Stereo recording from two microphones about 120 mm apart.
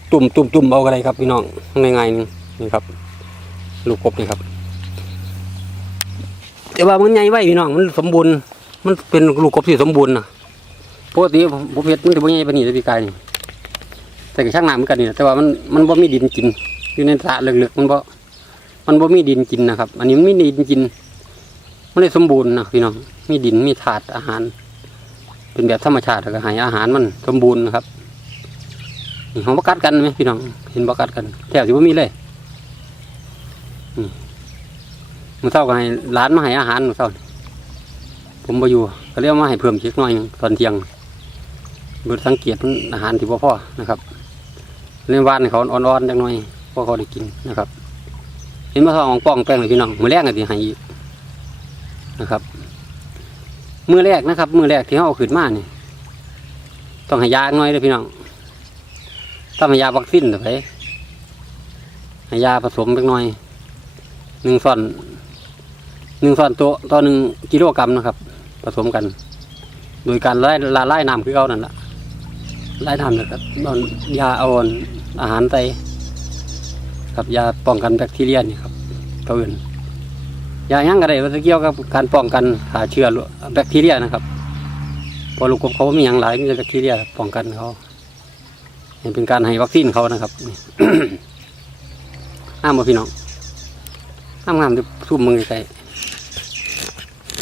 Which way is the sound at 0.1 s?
Centre (ahead or behind).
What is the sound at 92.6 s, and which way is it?
Speech, 10° right (ahead or behind).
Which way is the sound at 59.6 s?
5° right (ahead or behind).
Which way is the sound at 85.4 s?
15° right (ahead or behind).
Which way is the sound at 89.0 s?
5° right (ahead or behind).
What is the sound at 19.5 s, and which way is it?
Speech, 15° right (ahead or behind).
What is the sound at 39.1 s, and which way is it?
Speech, 5° right (ahead or behind).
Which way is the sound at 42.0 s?
10° right (ahead or behind).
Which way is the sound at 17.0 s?
15° right (ahead or behind).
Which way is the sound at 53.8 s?
10° right (ahead or behind).